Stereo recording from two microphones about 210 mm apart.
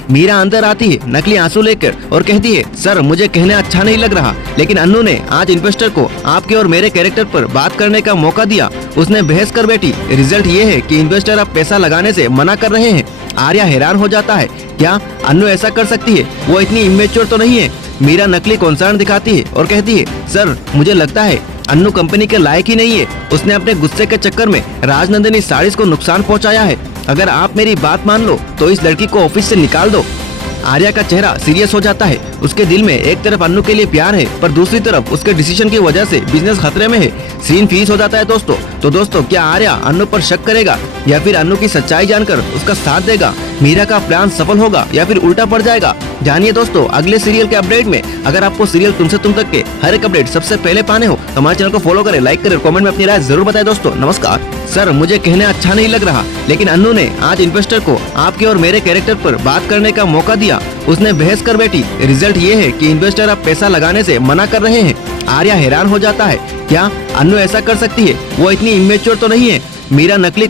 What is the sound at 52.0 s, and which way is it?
Speech, 25° left (ahead or behind).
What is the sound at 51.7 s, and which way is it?
Speech, 35° left (ahead or behind).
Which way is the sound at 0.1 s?
25° left (ahead or behind).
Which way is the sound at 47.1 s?
20° left (ahead or behind).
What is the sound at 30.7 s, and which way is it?
Speech, 25° left (ahead or behind).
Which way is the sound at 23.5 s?
20° left (ahead or behind).